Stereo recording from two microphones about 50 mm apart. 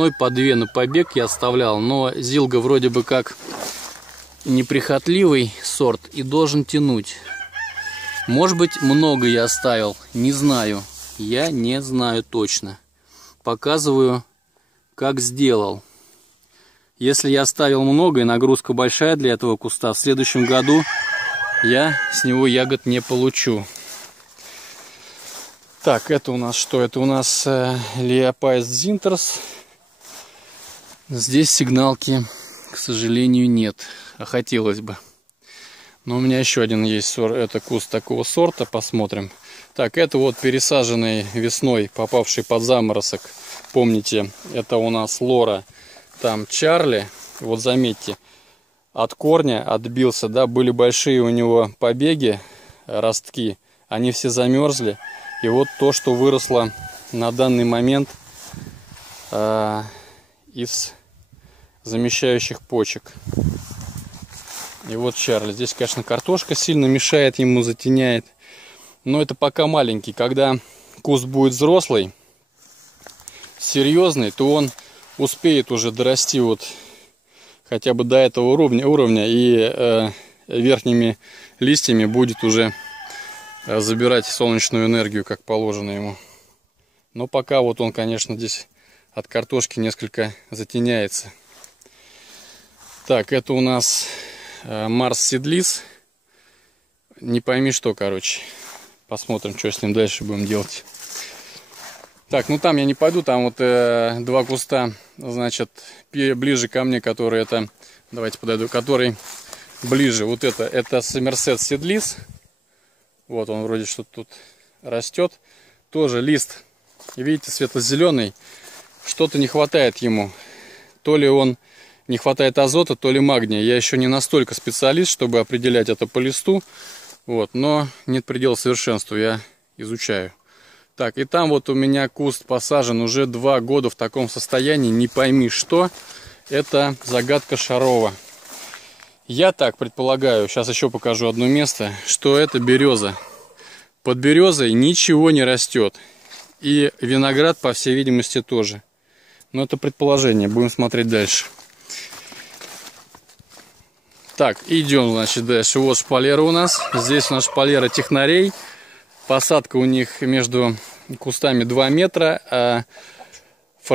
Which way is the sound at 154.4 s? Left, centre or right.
Centre.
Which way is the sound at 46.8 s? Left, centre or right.
Centre.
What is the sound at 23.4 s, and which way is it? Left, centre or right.
Speech, right.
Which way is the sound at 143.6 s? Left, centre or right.
Centre.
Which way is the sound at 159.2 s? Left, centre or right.
Centre.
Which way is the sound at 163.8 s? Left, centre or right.
Centre.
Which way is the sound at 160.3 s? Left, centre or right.
Right.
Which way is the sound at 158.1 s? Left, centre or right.
Right.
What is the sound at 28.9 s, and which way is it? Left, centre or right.
Speech, right.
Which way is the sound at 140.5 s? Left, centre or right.
Centre.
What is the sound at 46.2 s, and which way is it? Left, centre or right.
Speech, centre.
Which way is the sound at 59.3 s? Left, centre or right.
Centre.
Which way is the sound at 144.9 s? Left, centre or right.
Centre.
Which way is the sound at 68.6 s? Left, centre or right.
Right.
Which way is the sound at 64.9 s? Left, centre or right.
Centre.